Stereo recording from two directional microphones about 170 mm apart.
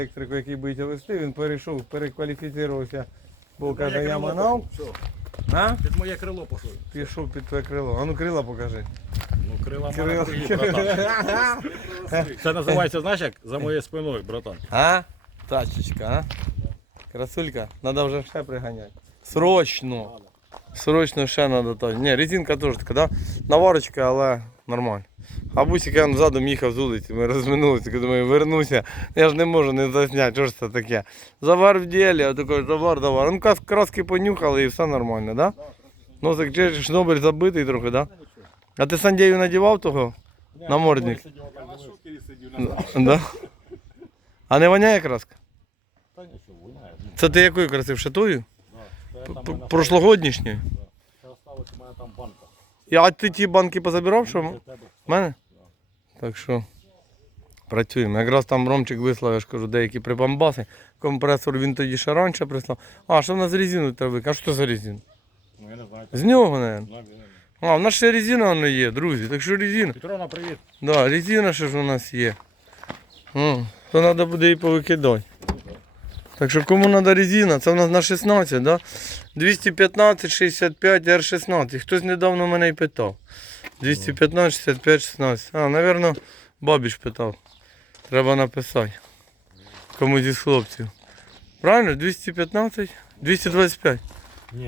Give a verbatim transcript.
Електрику, який боїться вести, він перейшов, перекваліфіцірувався. Бо каже, я манав. А? Під моє крило пішов. Пішов під твоє крило. А ну крила покажи. Ну крила крила. Братан. Це називається, знаєш як? За моєю спиною, братан. А? Тачечка, а? Красулька. Надо вже ще приганяти. Срочно. Срочно ще треба так. Ні, резинка теж така, да? Наварочка, але нормально. А бусик я задом їхав з вулиці, ми розминулися, думаю, вернуся. Я ж не можу не засняти, що ж це таке. Завар в ділі, а такий завар, завар. Ну краски понюхали і все нормально, да? Носик чешеш, шнобель забитий трохи, да? А ти Сандею надівав того? Намордник? На шукері сидів. Да? А не воняє краска? Та нічого, воняє. Це ти якою красив, шатою? Прошлогоднішньою? Ще осталось у мене там банка. А ти ті банки позабирав, що? В мене? Так що працюємо. Якраз там Ромчик вислав, я ж кажу, деякі прибамбаси. Компресор він тоді ще раніше прислав. А, що в нас резину треба? А що це за резина? Ну я не знаю. З нього, мабуть. А, в нас ще резина вона є, друзі. Так що резина? Петровна, привіт. Да, резина ще ж у нас є. О, то треба буде її повикидати. Так що кому треба резина, це у нас на шістнадцять, да? двісті п'ятнадцять шістдесят п'ять ар шістнадцять. Хтось недавно мене і питав. двісті п'ятнадцять шістдесят п'ять шістнадцять. А, мабуть, Бабіч питав. Треба написати. Комусь із хлопців. Правильно? двісті п'ятнадцять? двісті двадцять п'ять? Ні,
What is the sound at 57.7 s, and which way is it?
Speech, 5° left (ahead or behind).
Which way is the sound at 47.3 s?
5° right (ahead or behind).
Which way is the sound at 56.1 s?
Centre (ahead or behind).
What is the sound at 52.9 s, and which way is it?
Speech, 10° left (ahead or behind).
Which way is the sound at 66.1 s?
10° left (ahead or behind).